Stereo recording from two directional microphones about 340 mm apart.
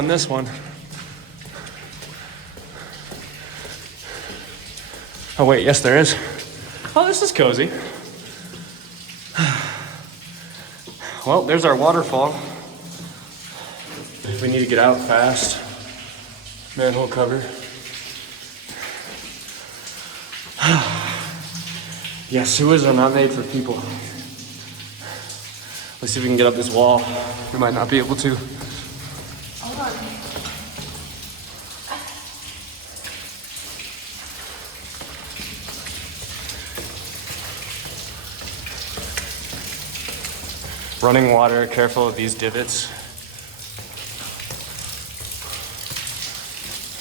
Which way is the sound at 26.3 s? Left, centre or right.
Centre.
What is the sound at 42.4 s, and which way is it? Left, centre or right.
Speech, centre.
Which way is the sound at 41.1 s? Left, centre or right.
Right.